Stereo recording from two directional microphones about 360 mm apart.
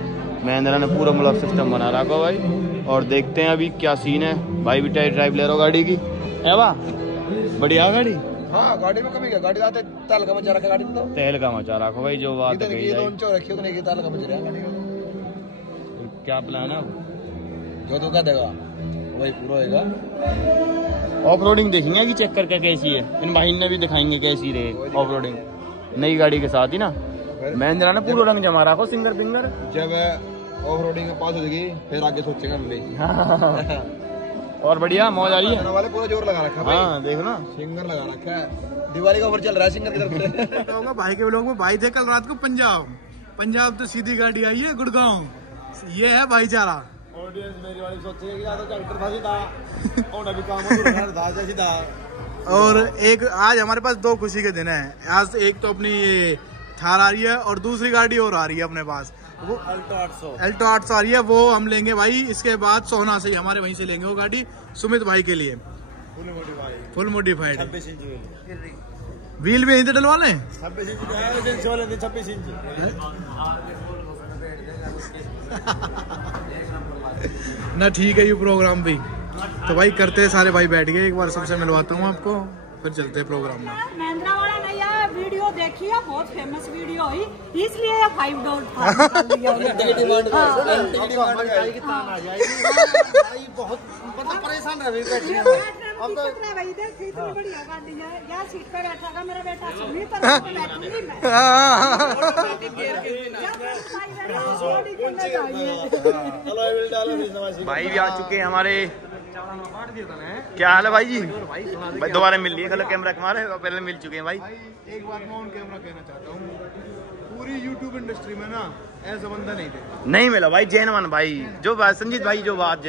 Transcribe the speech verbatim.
महिंद्रा ने पूरा मतलब सिस्टम बना रखा भाई। और देखते हैं अभी क्या सीन है। भाई भी टेस्ट ड्राइव ले रहा हो गाड़ी की है वाह बढ़िया गाड़ी। हाँ गाड़ी में कमी क्या गाड़ी आते तेल का मचा रखा गाड़ी में तो तेल का मचा रखो भाई जो बात है ये दोनों चो रखी उतने की तेल का मचा रहा गाड़ी का। क्या प्लान है जो तो क्या देगा वही पूरा होगा। ऑफ रोडिंग देखेंगे कि चेक करके कैसी है इन भाई ने भी दिखाएंगे कैसी रहे ऑफ रोडिंग नई गाड़ी के साथ ही ना। महिंद्रा ने पूरा रंग जमा रखो सिंगर फिंगर जब ऑफ रोडिंग के पास हो जाएगी फिर आगे सोचेंगे हम भी। और बढ़िया मौज आ रही है वाले पूरा जोर लगा रखा है। हाँ देखो ना सिंगर लगा रखा है दिवाली का ऑफर चल रहा है सिंगर की तरफ से। कहूँगा भाई के लोग में भाई थे कल रात को पंजाब पंजाब तो सीधी गाड़ी आई है गुड़गांव ये है भाईचारा। ऑडियंस मेरी वाली सोचेगी या तो ट्रैक्टर था सीधा और अभी काम हो रहा था सीधा। और एक आज हमारे पास दो खुशी के दिन है। आज एक तो अपनी ये थार आ रही है और दूसरी गाड़ी और आ रही है अपने पास वो अल्टो आठ सौ अल्टो आठ सौ आ रही है वो हम लेंगे भाई। इसके बाद सोहना से हमारे वहीं से लेंगे वो गाड़ी सुमित भाई के लिए full modified full modified wheel भी यहीं से डलवा लें छब्बीस इंच। ना ठीक है ये प्रोग्राम भी तो भाई करते हैं सारे भाई बैठ गए एक बार सबसे मिलवाता हूँ आपको फिर चलते हैं प्रोग्राम में। महिंद्रा वाला ने यार वीडियो देखी है बहुत फेमस वीडियो हुई इसलिए ये फाइव डॉट बहुत मतलब परेशान रहे बैठे हम तो भाई देख इतनी बढ़िया गाड़ी है यार सीट पे बैठा था मेरा बेटा सुमित और बैठूंगी मैं भाई भी आ चुके हैं हमारे। क्या हाल है भाई जी भाई दोबारा मिल लिए कल कैमरा हमारे पहले मिल चुके हैं भाई। एक बात मैं ऑन कैमरा कहना चाहता हूँ पूरी यूट्यूब इंडस्ट्री में ना ऐसा बंदा नहीं थे नहीं मिला भाई जैनवन भाई जो बात संजीत भाई जो बात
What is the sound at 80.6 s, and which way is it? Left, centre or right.
Speech, centre.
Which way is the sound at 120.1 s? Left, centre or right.
Centre.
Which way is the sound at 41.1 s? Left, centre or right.
Centre.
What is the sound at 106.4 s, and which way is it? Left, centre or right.
A man's voice, left.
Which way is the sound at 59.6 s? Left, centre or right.
Right.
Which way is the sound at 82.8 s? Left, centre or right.
Centre.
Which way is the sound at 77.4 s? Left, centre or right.
Centre.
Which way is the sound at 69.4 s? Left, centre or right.
Centre.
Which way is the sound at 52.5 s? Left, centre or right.
Centre.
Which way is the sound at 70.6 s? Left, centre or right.
Right.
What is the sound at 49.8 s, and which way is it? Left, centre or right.
Speech, centre.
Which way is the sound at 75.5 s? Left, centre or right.
Centre.